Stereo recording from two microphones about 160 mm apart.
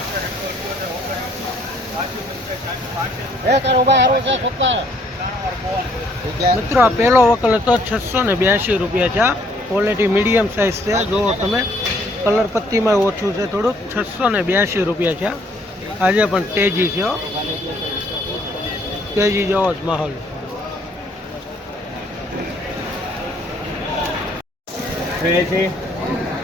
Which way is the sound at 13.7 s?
10° right (ahead or behind).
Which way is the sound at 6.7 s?
10° right (ahead or behind).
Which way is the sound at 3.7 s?
90° right.